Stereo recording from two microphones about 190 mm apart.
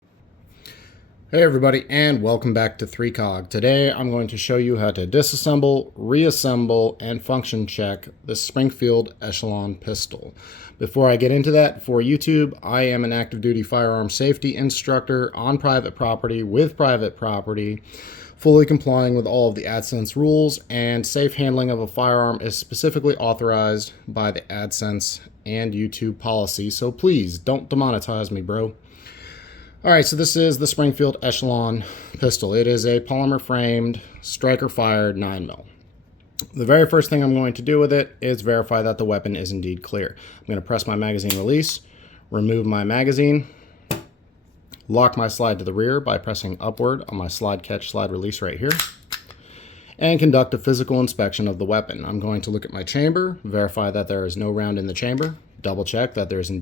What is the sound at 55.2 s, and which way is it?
Speech, 35° left (ahead or behind).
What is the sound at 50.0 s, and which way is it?
Speech, 40° left (ahead or behind).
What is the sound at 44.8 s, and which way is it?
Speech, 35° left (ahead or behind).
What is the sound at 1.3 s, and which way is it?
Speech, 55° left (ahead or behind).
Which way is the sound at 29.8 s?
50° left (ahead or behind).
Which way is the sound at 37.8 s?
40° left (ahead or behind).